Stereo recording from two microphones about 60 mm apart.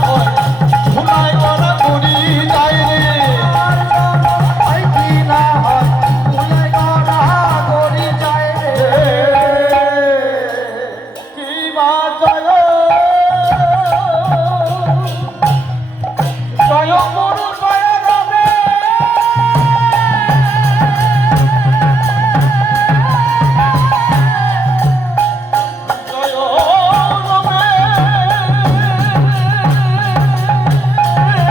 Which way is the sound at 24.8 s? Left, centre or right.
Left.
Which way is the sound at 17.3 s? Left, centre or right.
Left.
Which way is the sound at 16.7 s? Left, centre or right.
Left.